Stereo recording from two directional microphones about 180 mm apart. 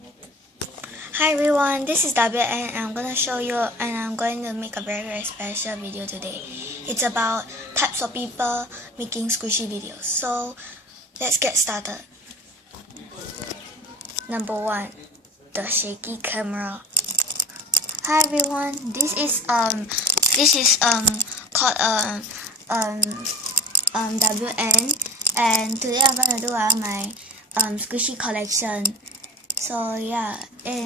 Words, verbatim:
Hi everyone, this is W and I'm gonna show you and I'm going to make a very very special video today. It's about types of people making squishy videos. So let's get started. Number one, the shaky camera. Hi everyone, this is um this is um called um um um W N, and today I'm gonna do uh, my um squishy collection. So yeah, and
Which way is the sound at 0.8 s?
10° right (ahead or behind).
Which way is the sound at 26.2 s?
5° right (ahead or behind).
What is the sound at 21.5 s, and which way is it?
Speech, 10° right (ahead or behind).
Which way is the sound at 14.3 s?
10° right (ahead or behind).